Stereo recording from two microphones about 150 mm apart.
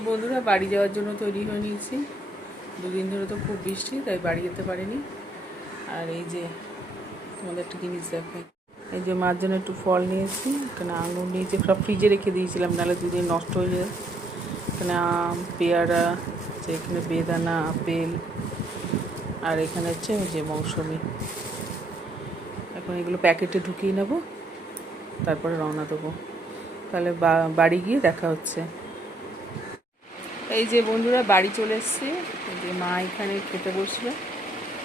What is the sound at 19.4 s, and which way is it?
Speech, 5° right (ahead or behind).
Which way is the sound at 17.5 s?
Centre (ahead or behind).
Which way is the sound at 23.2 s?
10° right (ahead or behind).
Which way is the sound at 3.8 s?
10° left (ahead or behind).